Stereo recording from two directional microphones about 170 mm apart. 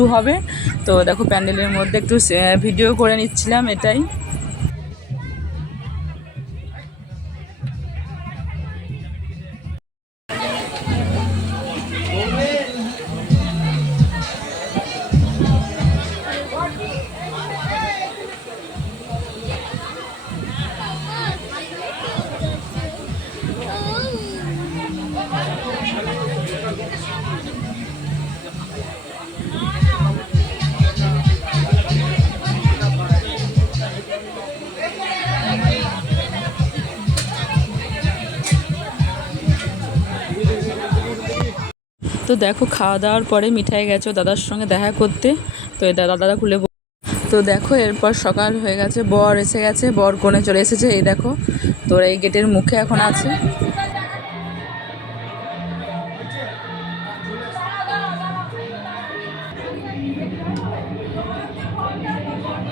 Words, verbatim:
হবে। তো দেখো প্যান্ডেলের মধ্যে একটু ভিডিও করে নিচ্ছিলাম, এটাই। তো দেখো খাওয়া দাওয়ার পরে মিঠাই গেছো দাদার সঙ্গে দেখা করতে। তো এটা দাদারা খুলে, তো দেখো এরপর সকাল হয়ে গেছে, বর এসে গেছে, বর কোণে চলে এসেছে, এই দেখো। তো এই গেটের মুখে এখন আছে।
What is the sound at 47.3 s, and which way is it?
Speech, 20° left (ahead or behind).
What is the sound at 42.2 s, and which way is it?
Speech, 40° left (ahead or behind).